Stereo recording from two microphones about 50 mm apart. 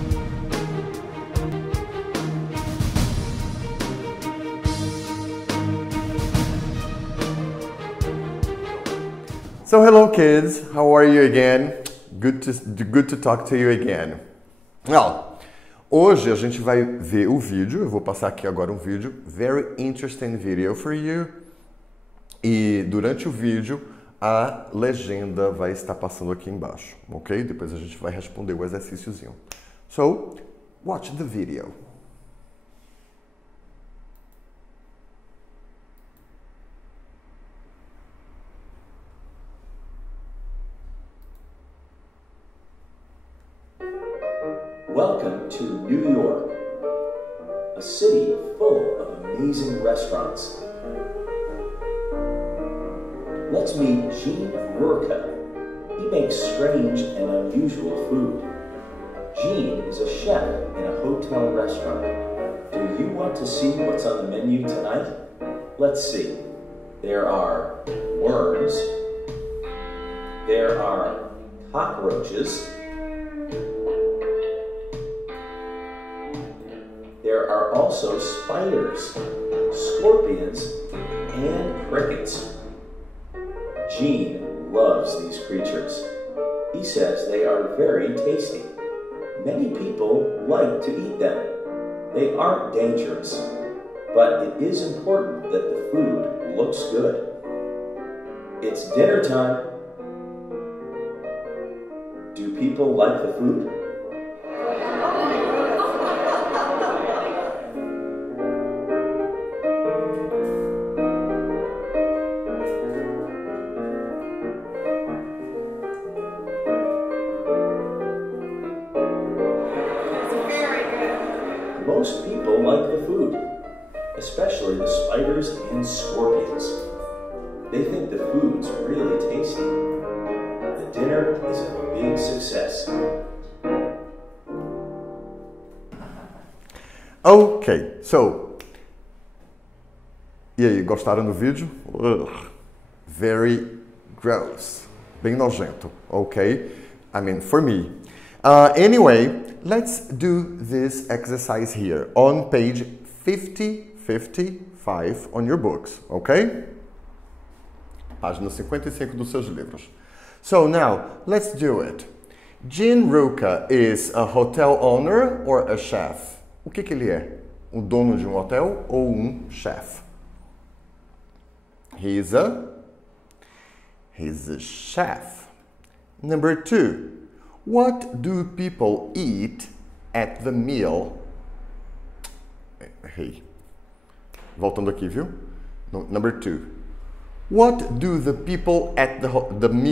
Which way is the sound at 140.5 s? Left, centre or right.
Left.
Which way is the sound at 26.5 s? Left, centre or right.
Left.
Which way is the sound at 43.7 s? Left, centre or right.
Right.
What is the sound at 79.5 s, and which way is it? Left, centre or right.
Music, right.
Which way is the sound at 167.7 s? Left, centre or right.
Centre.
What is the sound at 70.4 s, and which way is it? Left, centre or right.
Speech, right.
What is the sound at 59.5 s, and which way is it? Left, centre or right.
Music, right.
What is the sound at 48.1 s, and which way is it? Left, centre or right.
Music, right.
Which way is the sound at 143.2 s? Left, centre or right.
Left.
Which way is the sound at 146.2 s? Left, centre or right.
Left.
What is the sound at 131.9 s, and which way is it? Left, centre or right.
Music, right.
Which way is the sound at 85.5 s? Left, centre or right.
Right.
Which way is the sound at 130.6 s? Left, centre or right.
Right.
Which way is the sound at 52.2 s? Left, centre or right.
Centre.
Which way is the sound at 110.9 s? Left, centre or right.
Right.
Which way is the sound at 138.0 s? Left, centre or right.
Centre.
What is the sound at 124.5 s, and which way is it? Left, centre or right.
Speech, right.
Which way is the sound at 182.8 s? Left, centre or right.
Centre.